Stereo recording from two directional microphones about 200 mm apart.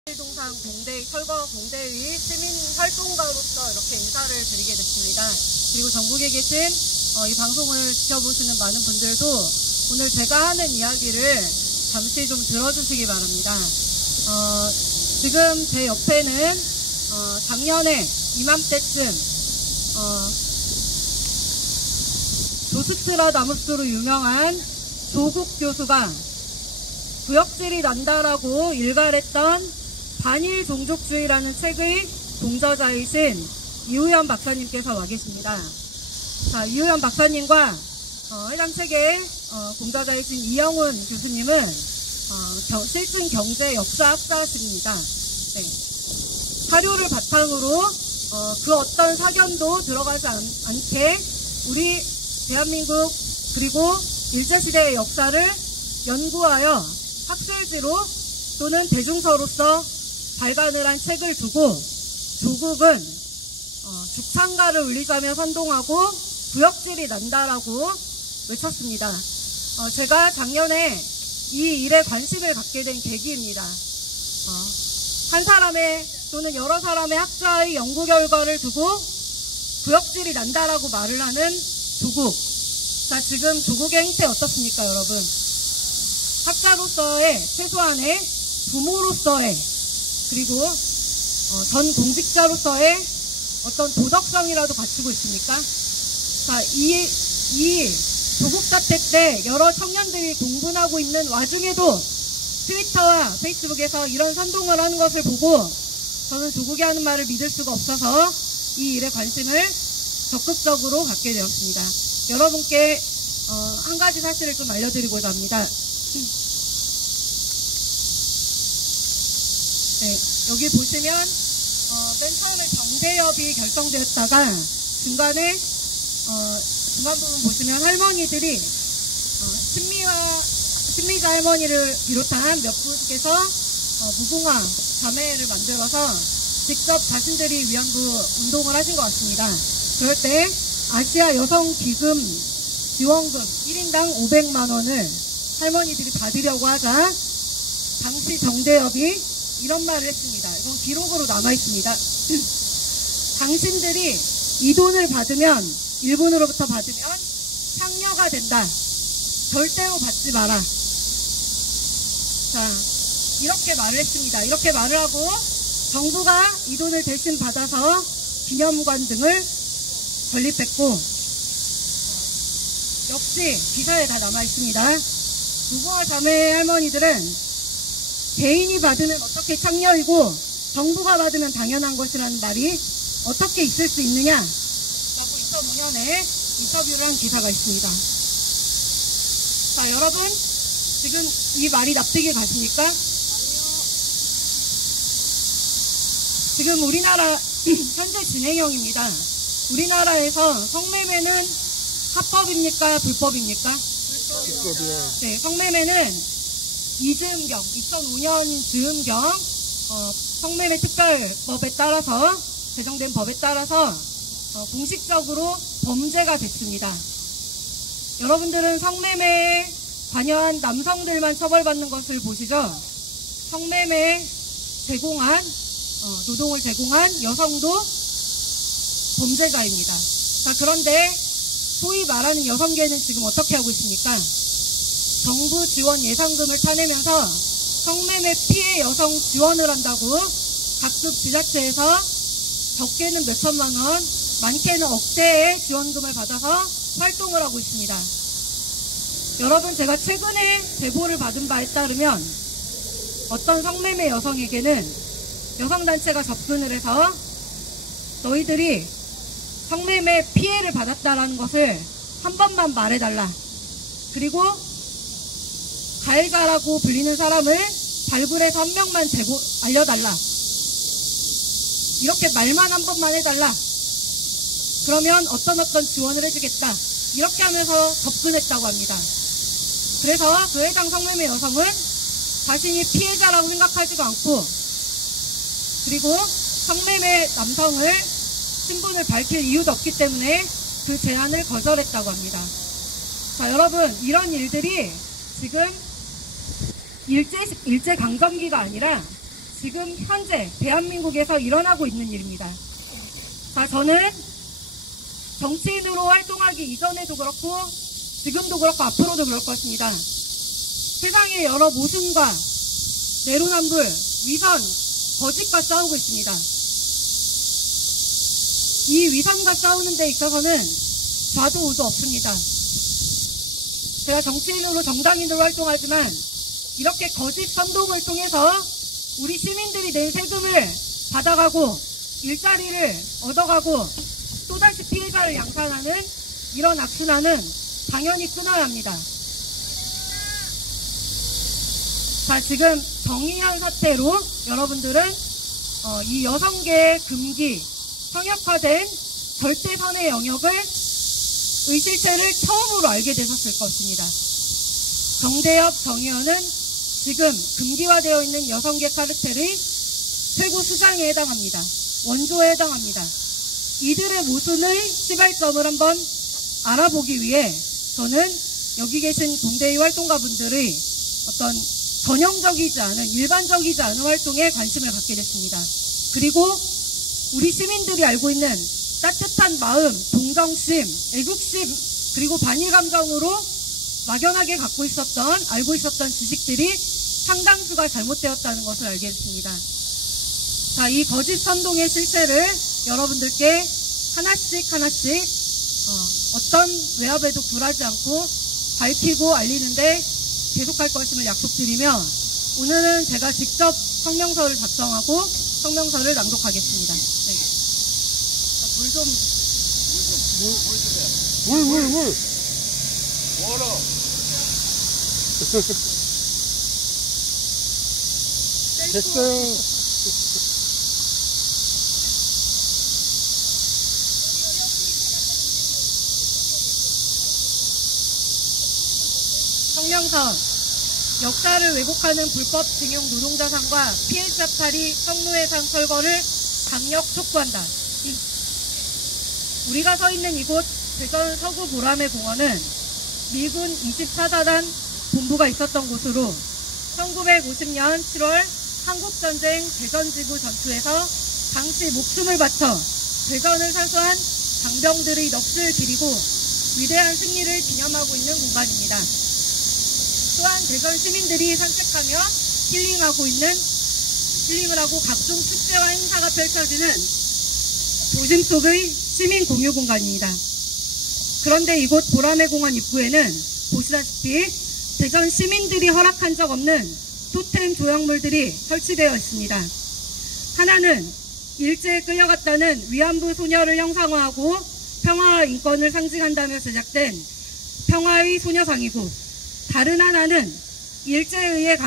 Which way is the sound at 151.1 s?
35° right (ahead or behind).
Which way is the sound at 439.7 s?
35° right (ahead or behind).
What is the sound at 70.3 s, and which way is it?
Speech, 25° right (ahead or behind).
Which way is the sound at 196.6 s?
35° right (ahead or behind).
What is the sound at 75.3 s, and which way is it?
Speech, 25° right (ahead or behind).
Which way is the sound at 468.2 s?
35° right (ahead or behind).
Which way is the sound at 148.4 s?
35° right (ahead or behind).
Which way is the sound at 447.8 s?
30° right (ahead or behind).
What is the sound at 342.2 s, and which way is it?
Speech, 35° right (ahead or behind).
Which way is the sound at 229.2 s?
30° right (ahead or behind).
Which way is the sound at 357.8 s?
35° right (ahead or behind).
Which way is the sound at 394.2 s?
30° right (ahead or behind).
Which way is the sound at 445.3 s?
30° right (ahead or behind).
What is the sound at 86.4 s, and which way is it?
Speech, 30° right (ahead or behind).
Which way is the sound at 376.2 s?
35° right (ahead or behind).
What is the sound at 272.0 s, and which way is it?
Speech, 35° right (ahead or behind).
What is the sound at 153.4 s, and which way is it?
Speech, 40° right (ahead or behind).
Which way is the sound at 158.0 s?
35° right (ahead or behind).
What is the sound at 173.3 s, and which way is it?
Speech, 35° right (ahead or behind).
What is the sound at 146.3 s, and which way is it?
Speech, 35° right (ahead or behind).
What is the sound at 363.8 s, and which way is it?
Speech, 35° right (ahead or behind).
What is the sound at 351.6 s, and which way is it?
Speech, 35° right (ahead or behind).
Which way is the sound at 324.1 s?
35° right (ahead or behind).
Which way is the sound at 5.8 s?
25° right (ahead or behind).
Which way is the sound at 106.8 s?
35° right (ahead or behind).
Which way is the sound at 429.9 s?
30° right (ahead or behind).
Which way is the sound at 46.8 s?
25° right (ahead or behind).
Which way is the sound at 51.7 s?
25° right (ahead or behind).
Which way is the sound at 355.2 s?
35° right (ahead or behind).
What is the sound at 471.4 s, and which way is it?
Speech, 35° right (ahead or behind).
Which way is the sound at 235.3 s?
30° right (ahead or behind).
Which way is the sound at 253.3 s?
30° right (ahead or behind).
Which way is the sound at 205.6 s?
35° right (ahead or behind).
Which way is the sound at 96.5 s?
30° right (ahead or behind).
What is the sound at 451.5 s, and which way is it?
Speech, 35° right (ahead or behind).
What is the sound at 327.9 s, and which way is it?
Speech, 30° right (ahead or behind).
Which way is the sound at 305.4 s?
35° right (ahead or behind).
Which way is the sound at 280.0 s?
35° right (ahead or behind).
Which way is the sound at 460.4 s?
35° right (ahead or behind).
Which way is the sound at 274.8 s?
35° right (ahead or behind).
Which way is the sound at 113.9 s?
35° right (ahead or behind).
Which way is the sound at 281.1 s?
30° right (ahead or behind).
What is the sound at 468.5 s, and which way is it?
Speech, 35° right (ahead or behind).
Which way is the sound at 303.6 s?
35° right (ahead or behind).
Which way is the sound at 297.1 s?
40° right (ahead or behind).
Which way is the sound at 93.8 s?
30° right (ahead or behind).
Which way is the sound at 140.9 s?
35° right (ahead or behind).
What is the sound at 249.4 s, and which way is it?
Speech, 35° right (ahead or behind).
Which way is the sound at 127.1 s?
35° right (ahead or behind).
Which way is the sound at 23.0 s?
30° right (ahead or behind).